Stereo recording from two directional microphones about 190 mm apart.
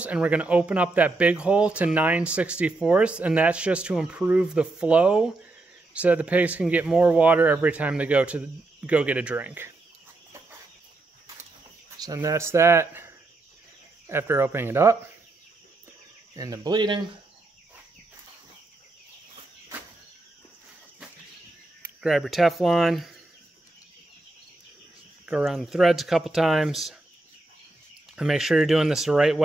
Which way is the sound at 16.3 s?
20° right (ahead or behind).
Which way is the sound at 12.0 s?
20° right (ahead or behind).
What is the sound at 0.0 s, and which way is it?
Speech, 5° right (ahead or behind).